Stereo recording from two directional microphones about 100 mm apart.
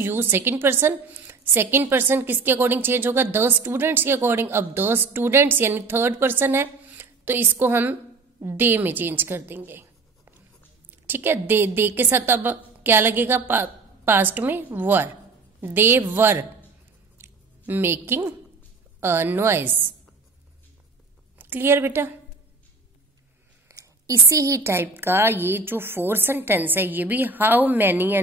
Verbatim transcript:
You second person, second person किसके according change होगा, the students के अकॉर्डिंग। अब द स्टूडेंट्स यानी थर्ड पर्सन है तो इसको हम दे में चेंज कर देंगे, ठीक है। दे दे के साथ अब क्या लगेगा, पा, पास्ट में वर, दे were making a noise. Clear बेटा। इसी ही टाइप का ये जो फोर सेंटेंस है ये भी हाउ मैनी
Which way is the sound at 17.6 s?
20° right (ahead or behind).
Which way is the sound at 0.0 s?
20° right (ahead or behind).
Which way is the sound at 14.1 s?
20° right (ahead or behind).